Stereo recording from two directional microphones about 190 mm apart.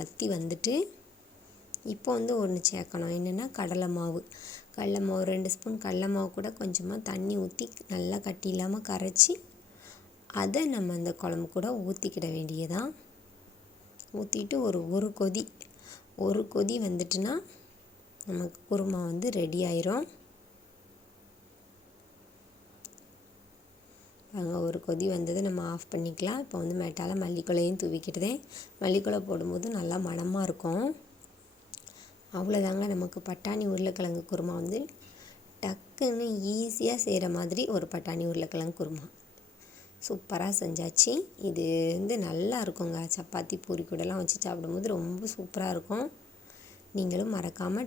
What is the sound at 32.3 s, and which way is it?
A woman's voice, 20° left (ahead or behind).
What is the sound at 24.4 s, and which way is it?
Speech, 15° left (ahead or behind).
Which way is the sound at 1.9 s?
15° left (ahead or behind).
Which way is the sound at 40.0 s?
10° left (ahead or behind).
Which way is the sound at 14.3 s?
15° left (ahead or behind).